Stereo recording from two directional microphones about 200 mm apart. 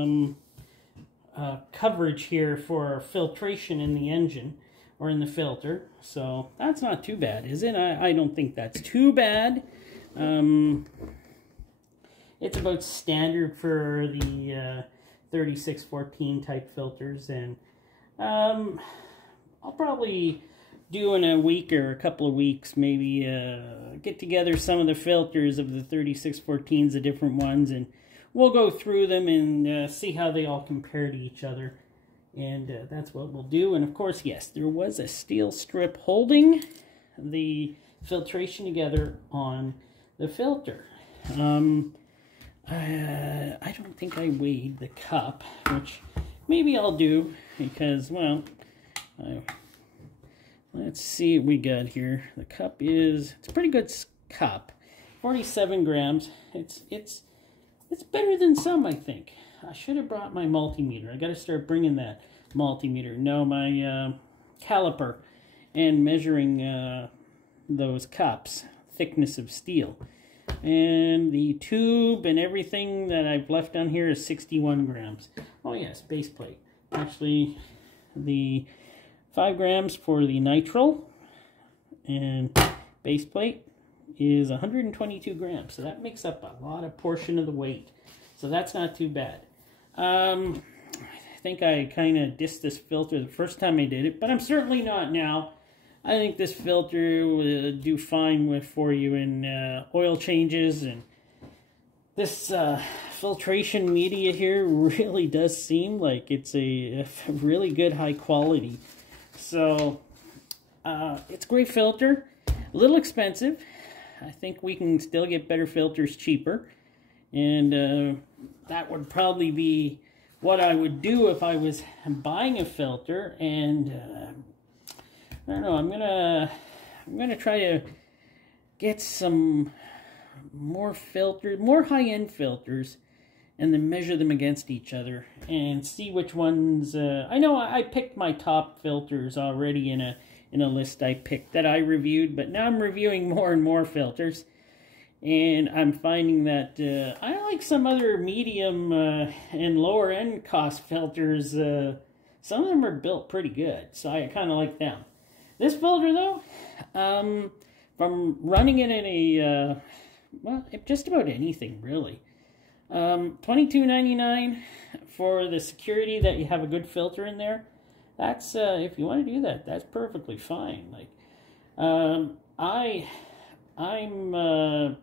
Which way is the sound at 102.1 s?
35° left (ahead or behind).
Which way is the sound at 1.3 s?
25° left (ahead or behind).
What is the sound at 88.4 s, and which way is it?
Speech, 25° left (ahead or behind).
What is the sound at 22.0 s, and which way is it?
Speech, 45° left (ahead or behind).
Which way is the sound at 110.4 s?
40° left (ahead or behind).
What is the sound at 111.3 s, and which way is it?
Speech, 45° left (ahead or behind).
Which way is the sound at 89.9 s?
40° left (ahead or behind).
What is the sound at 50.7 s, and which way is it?
Speech, 50° left (ahead or behind).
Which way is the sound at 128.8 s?
50° left (ahead or behind).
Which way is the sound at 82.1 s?
40° left (ahead or behind).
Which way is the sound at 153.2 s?
40° left (ahead or behind).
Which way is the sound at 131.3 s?
50° left (ahead or behind).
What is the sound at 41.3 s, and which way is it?
Speech, 40° left (ahead or behind).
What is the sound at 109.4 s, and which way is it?
Speech, 40° left (ahead or behind).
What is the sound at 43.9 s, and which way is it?
Speech, 45° left (ahead or behind).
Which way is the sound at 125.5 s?
30° left (ahead or behind).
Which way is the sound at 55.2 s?
35° left (ahead or behind).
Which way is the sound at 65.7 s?
45° left (ahead or behind).